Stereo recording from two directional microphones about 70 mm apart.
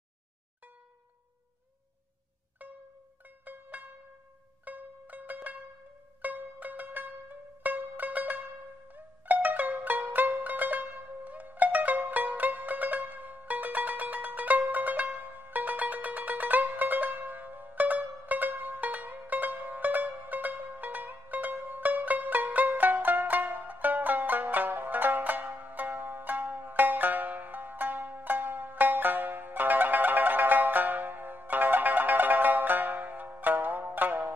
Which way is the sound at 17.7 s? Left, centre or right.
Right.